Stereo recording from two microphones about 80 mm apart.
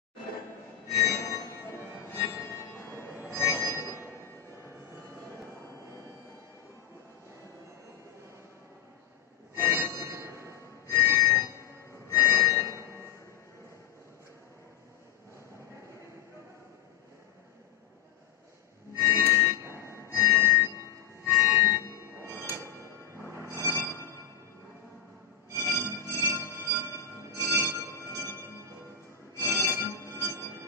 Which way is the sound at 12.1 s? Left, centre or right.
Left.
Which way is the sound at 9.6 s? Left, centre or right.
Right.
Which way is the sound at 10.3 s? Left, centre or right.
Left.